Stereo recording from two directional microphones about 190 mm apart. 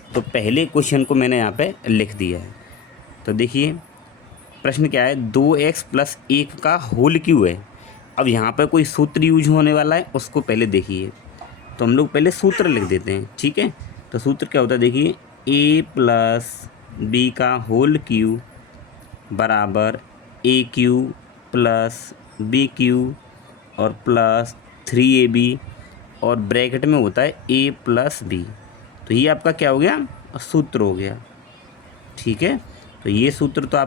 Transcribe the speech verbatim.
तो पहले क्वेश्चन को मैंने यहाँ पे लिख दिया है। तो देखिए प्रश्न क्या है, दो एक्स प्लस एक का होल क्यों है। अब यहाँ पर कोई सूत्र यूज होने वाला है, उसको पहले देखिए। तो हम लोग पहले सूत्र लिख देते हैं, ठीक है। तो सूत्र क्या होता है, देखिए ए प्लस बी का होल क्यू बराबर ए क्यू प्लस बी क्यू और प्लस थ्री ए बी और ब्रैकेट में होता है ए प्लस बी। तो ये आपका क्या हो गया, सूत्र हो गया, ठीक है। तो ये सूत्र तो आप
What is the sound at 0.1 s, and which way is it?
Speech, 40° left (ahead or behind).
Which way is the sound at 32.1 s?
60° left (ahead or behind).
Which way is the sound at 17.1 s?
65° left (ahead or behind).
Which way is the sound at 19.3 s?
60° left (ahead or behind).